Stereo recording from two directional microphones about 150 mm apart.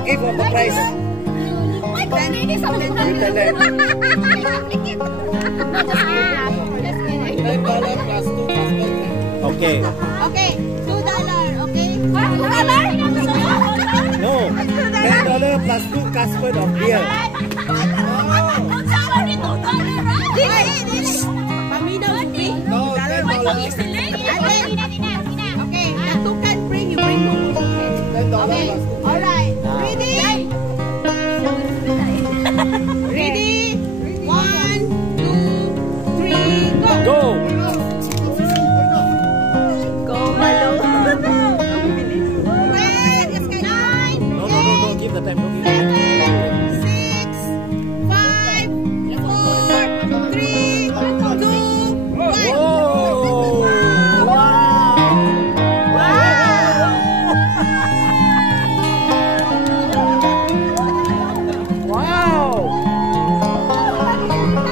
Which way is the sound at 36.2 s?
90° right.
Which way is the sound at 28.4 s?
70° right (ahead or behind).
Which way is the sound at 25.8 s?
90° right.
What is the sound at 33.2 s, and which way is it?
Music, 90° right.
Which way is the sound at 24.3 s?
90° right.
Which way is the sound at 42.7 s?
90° right.